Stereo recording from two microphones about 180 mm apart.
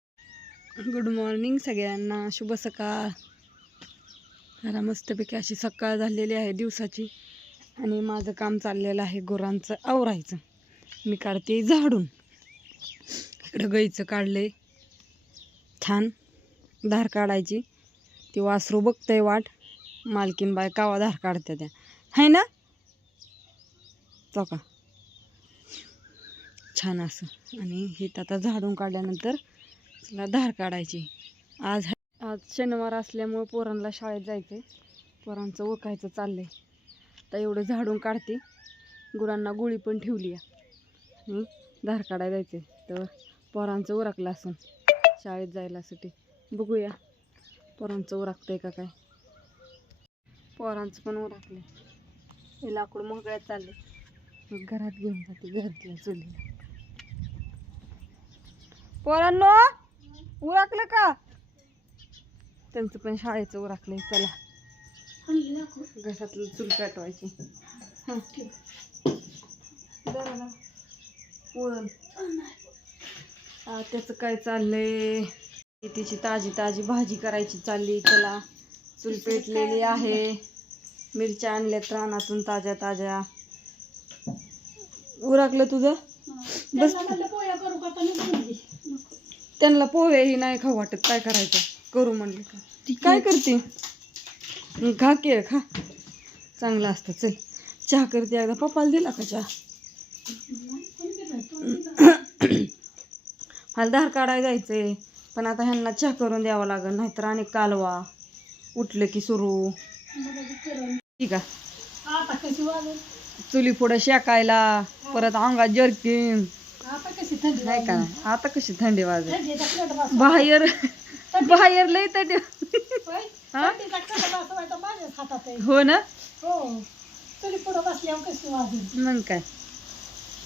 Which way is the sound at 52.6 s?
15° right (ahead or behind).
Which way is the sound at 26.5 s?
10° right (ahead or behind).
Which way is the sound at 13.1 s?
20° right (ahead or behind).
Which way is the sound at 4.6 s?
10° right (ahead or behind).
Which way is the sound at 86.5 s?
10° right (ahead or behind).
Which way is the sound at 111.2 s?
5° right (ahead or behind).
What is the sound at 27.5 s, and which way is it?
Speech, 10° right (ahead or behind).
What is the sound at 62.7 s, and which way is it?
Speech, 15° right (ahead or behind).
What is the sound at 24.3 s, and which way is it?
Speech, 15° right (ahead or behind).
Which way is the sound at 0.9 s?
Centre (ahead or behind).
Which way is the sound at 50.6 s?
5° right (ahead or behind).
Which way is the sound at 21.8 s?
5° right (ahead or behind).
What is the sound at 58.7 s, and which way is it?
A child's voice, 10° right (ahead or behind).